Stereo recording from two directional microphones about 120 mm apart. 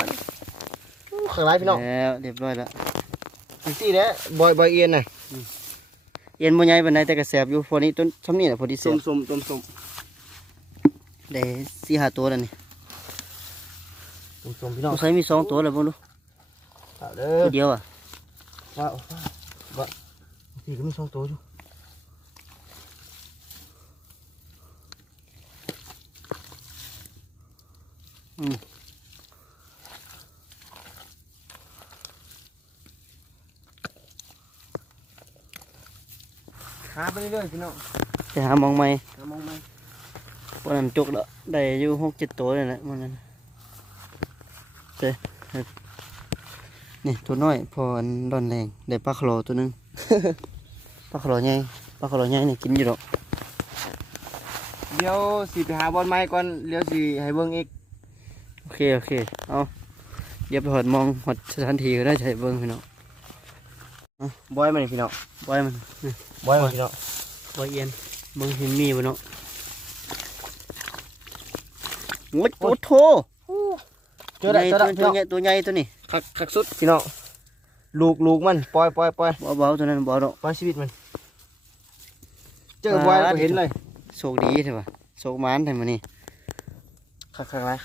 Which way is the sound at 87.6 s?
20° left (ahead or behind).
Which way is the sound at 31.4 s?
20° left (ahead or behind).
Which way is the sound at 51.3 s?
30° right (ahead or behind).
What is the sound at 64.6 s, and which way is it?
Speech, 25° right (ahead or behind).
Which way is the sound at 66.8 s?
55° right (ahead or behind).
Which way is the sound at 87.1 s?
35° left (ahead or behind).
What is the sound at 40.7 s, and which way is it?
Speech, 10° right (ahead or behind).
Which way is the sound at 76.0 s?
60° right (ahead or behind).